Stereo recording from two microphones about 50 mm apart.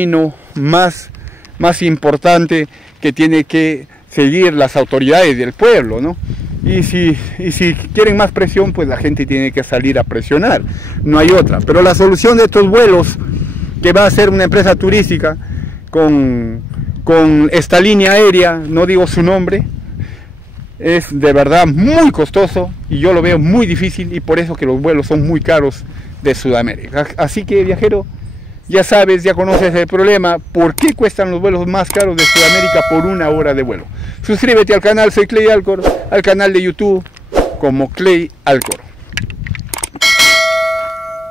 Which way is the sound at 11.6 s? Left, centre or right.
Left.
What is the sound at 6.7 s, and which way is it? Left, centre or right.
Speech, left.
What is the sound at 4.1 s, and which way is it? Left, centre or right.
Speech, left.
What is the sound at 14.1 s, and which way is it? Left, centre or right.
Speech, left.